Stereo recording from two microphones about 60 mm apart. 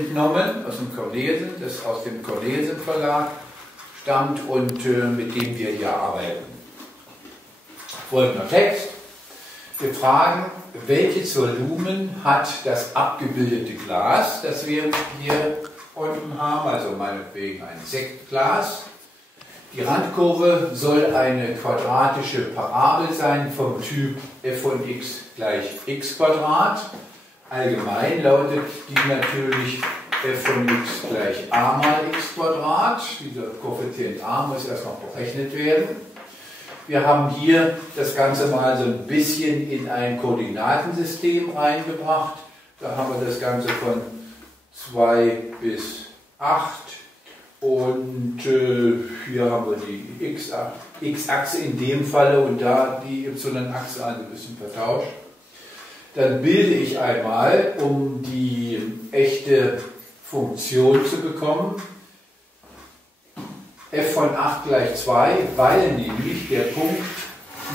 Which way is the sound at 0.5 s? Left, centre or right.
Centre.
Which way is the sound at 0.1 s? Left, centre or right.
Centre.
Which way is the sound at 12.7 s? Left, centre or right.
Centre.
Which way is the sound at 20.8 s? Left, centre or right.
Right.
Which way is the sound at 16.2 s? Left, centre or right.
Centre.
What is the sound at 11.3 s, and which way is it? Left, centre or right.
Speech, centre.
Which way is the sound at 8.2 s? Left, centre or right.
Centre.